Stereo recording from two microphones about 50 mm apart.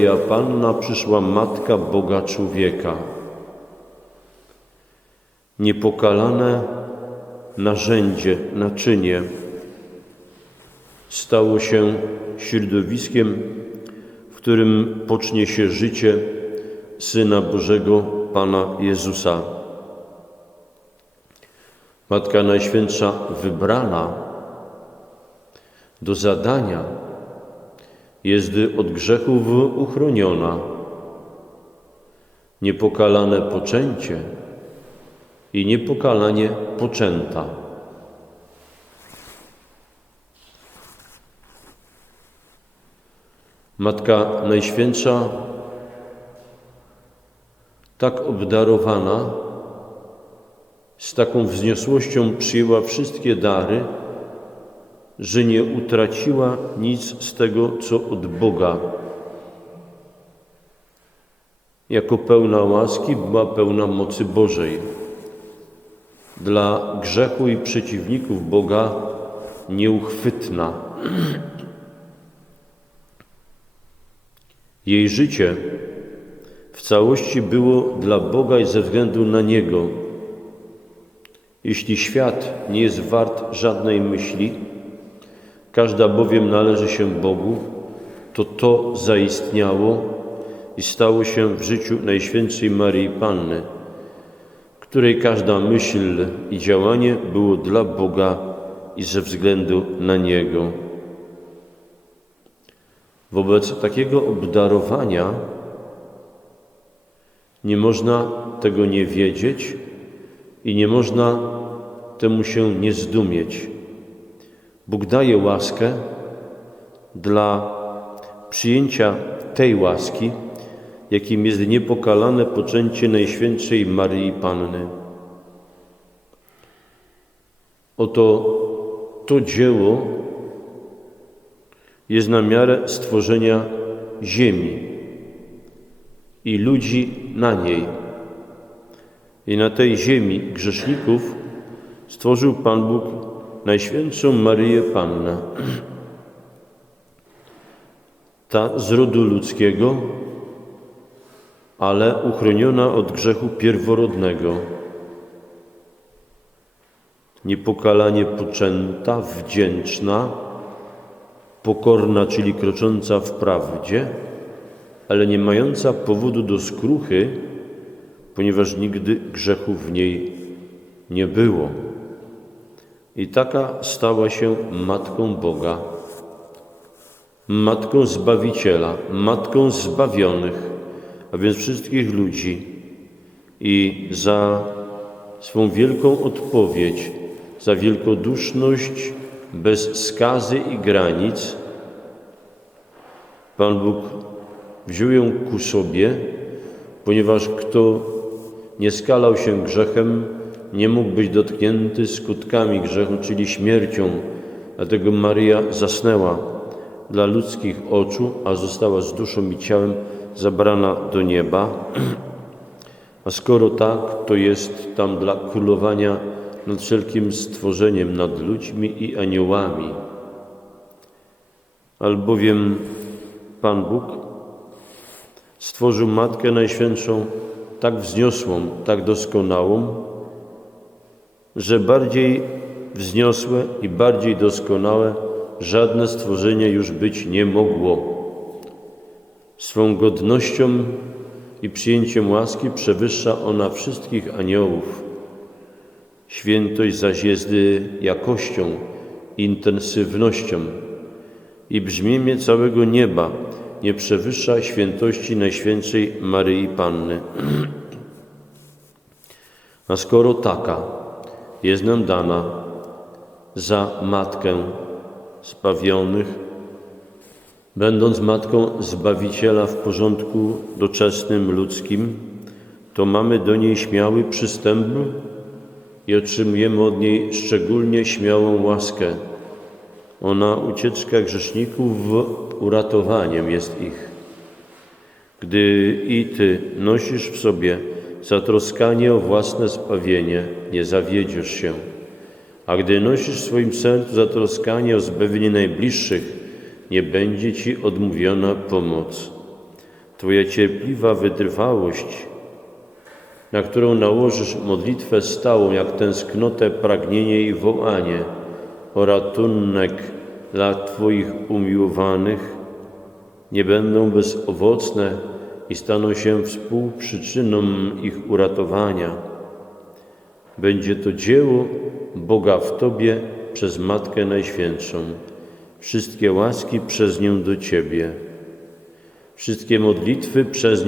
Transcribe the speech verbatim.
A Panna przyszła Matka Boga Człowieka. Niepokalane narzędzie, naczynie stało się środowiskiem, w którym pocznie się życie Syna Bożego, Pana Jezusa. Matka Najświętsza wybrana do zadania jest od grzechów uchroniona. Niepokalane poczęcie i niepokalanie poczęta. Matka Najświętsza, tak obdarowana, z taką wzniosłością przyjęła wszystkie dary, że nie utraciła nic z tego, co od Boga. Jako pełna łaski była pełna mocy Bożej. Dla grzechu i przeciwników Boga nieuchwytna. Jej życie w całości było dla Boga i ze względu na Niego. Jeśli świat nie jest wart żadnej myśli, każda bowiem należy się Bogu, to to zaistniało i stało się w życiu Najświętszej Maryi Panny, której każda myśl i działanie było dla Boga i ze względu na Niego. Wobec takiego obdarowania nie można tego nie wiedzieć i nie można temu się nie zdumieć. Bóg daje łaskę dla przyjęcia tej łaski, jakim jest niepokalane poczęcie Najświętszej Maryi Panny. Oto to dzieło jest na miarę stworzenia ziemi i ludzi na niej. I na tej ziemi grzeszników stworzył Pan Bóg Najświętszą Maryję Pannę. Ta z rodu ludzkiego, ale uchroniona od grzechu pierworodnego. Niepokalanie poczęta, wdzięczna, pokorna, czyli krocząca w prawdzie, ale nie mająca powodu do skruchy, ponieważ nigdy grzechu w niej nie było. I taka stała się Matką Boga. Matką Zbawiciela, Matką zbawionych, a więc wszystkich ludzi, i za swą wielką odpowiedź, za wielkoduszność bez skazy i granic, Pan Bóg wziął ją ku sobie, ponieważ kto nie skalał się grzechem, nie mógł być dotknięty skutkami grzechu, czyli śmiercią. Dlatego Maryja zasnęła dla ludzkich oczu, a została z duszą i ciałem zabrana do nieba. A skoro tak, to jest tam dla królowania nad wszelkim stworzeniem, nad ludźmi i aniołami. Albowiem Pan Bóg stworzył Matkę Najświętszą tak wzniosłą, tak doskonałą, że bardziej wzniosłe i bardziej doskonałe żadne stworzenie już być nie mogło. Swą godnością i przyjęciem łaski przewyższa ona wszystkich aniołów. Świętość zaś jest jakością, intensywnością i brzmienie całego nieba nie przewyższa świętości Najświętszej Maryi Panny. A skoro taka jest nam dana za Matkę zbawionych, będąc Matką Zbawiciela w porządku doczesnym, ludzkim, to mamy do niej śmiały przystęp i otrzymujemy od niej szczególnie śmiałą łaskę. Ona ucieczka grzeszników uratowaniem jest ich. Gdy i Ty nosisz w sobie zatroskanie o własne zbawienie, nie zawiedziesz się. A gdy nosisz w swoim sercu zatroskanie o zbawienie najbliższych, nie będzie Ci odmówiona pomoc. Twoja cierpliwa wytrwałość, na którą nałożysz modlitwę stałą, jak tęsknotę, pragnienie i wołanie o ratunek dla Twoich umiłowanych, nie będą bezowocne i staną się współprzyczyną ich uratowania. Będzie to dzieło Boga w Tobie przez Matkę Najświętszą. Wszystkie łaski przez nią do Ciebie, wszystkie modlitwy przez nią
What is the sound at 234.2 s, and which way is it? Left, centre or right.
A man's voice, left.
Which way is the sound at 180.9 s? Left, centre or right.
Centre.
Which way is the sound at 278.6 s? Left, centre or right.
Left.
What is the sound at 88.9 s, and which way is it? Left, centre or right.
A man's voice, centre.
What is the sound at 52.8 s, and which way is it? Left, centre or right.
A man's voice, centre.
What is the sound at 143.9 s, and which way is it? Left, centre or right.
Speech, left.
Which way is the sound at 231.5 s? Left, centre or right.
Left.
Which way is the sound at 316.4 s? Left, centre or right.
Left.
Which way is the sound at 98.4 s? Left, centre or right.
Centre.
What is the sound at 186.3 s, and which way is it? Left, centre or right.
Speech, left.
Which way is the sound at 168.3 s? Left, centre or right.
Left.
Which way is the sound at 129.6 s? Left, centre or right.
Centre.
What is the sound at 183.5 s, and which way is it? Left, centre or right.
Speech, left.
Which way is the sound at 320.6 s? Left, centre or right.
Left.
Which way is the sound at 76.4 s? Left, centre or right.
Left.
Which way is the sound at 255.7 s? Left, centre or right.
Left.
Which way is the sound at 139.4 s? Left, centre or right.
Left.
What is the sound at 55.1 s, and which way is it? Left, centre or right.
A man's voice, centre.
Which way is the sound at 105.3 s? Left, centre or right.
Centre.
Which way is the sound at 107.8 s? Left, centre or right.
Centre.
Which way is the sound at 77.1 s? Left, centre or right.
Centre.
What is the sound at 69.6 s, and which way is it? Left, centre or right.
A man's voice, left.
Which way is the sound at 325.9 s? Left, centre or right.
Left.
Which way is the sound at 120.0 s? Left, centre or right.
Centre.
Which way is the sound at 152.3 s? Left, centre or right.
Left.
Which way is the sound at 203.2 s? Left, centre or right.
Left.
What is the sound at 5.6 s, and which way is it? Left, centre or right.
A man's voice, left.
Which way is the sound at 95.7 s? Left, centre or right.
Centre.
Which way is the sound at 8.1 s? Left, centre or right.
Left.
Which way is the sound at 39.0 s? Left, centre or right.
Left.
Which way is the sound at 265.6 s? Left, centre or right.
Left.